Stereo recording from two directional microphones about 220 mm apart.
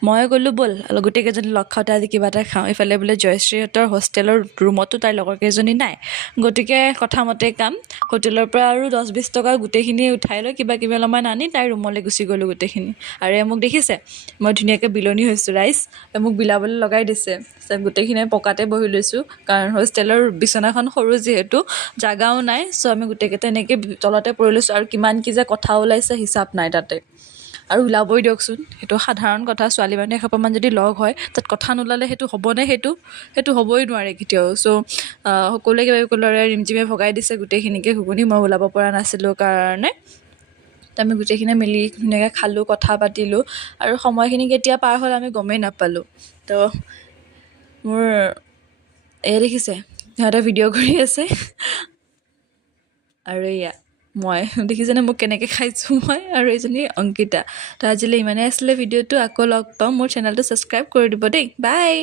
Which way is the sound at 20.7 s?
30° right (ahead or behind).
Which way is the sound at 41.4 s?
30° right (ahead or behind).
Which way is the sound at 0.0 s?
35° right (ahead or behind).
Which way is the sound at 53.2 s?
30° right (ahead or behind).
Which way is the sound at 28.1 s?
35° right (ahead or behind).